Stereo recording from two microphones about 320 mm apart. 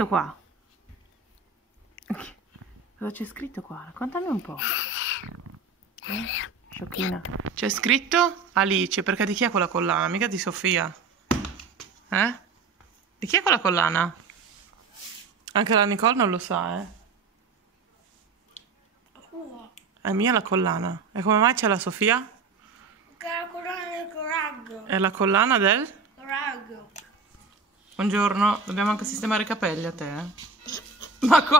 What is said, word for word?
Qua. Cosa c'è scritto qua? Raccontami un po'. Eh? Sciocchina. C'è scritto Alice, perché di chi è quella collana? Mica di Sofia. Eh? Di chi è quella collana? Anche la Nicole non lo sa, eh. È mia la collana. E come mai c'è la Sofia? Perché è la collana del coraggio. È la collana del? Coraggio. Buongiorno, dobbiamo anche sistemare i capelli a te, eh? Ma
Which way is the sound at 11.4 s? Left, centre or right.
Centre.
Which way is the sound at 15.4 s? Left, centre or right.
Centre.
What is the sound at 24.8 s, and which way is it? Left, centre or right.
Speech, centre.